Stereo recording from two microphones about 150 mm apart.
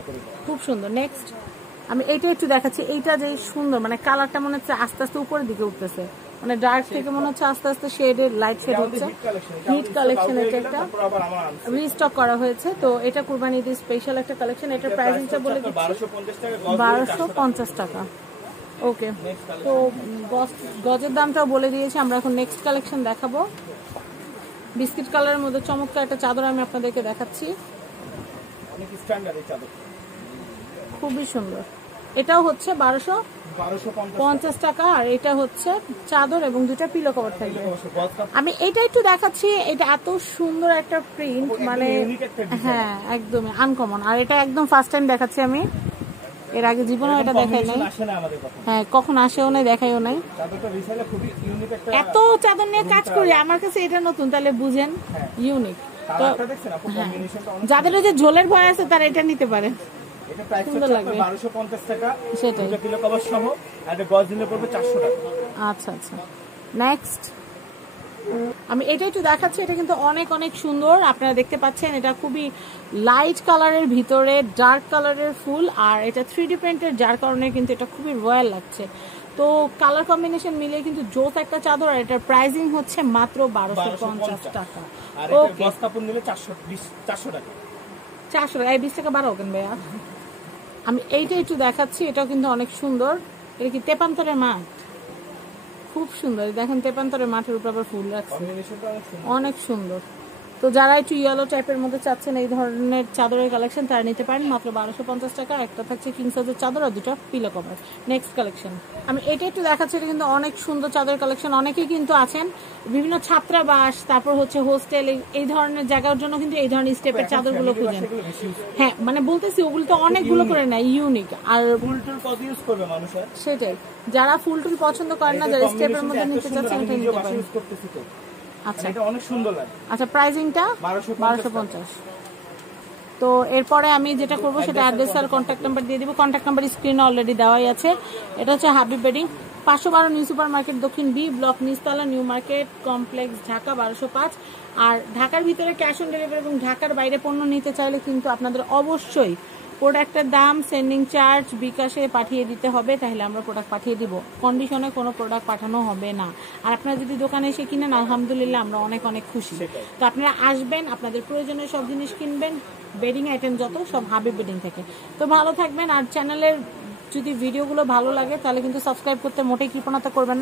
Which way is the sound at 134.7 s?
30° right (ahead or behind).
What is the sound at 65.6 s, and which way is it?
Speech, 25° right (ahead or behind).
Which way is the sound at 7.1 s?
25° right (ahead or behind).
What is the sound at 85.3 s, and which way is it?
Speech, 40° right (ahead or behind).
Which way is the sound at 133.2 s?
20° right (ahead or behind).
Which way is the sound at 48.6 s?
25° right (ahead or behind).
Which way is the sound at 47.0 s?
40° right (ahead or behind).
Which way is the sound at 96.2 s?
30° right (ahead or behind).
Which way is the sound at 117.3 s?
55° right (ahead or behind).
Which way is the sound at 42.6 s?
20° right (ahead or behind).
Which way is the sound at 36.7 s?
15° right (ahead or behind).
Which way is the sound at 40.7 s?
15° right (ahead or behind).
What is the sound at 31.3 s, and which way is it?
Speech, 20° right (ahead or behind).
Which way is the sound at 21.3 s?
20° right (ahead or behind).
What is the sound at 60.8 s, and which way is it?
A woman's voice, 45° right (ahead or behind).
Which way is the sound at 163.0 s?
45° right (ahead or behind).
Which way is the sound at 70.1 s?
40° right (ahead or behind).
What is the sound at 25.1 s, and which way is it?
A woman's voice, 35° right (ahead or behind).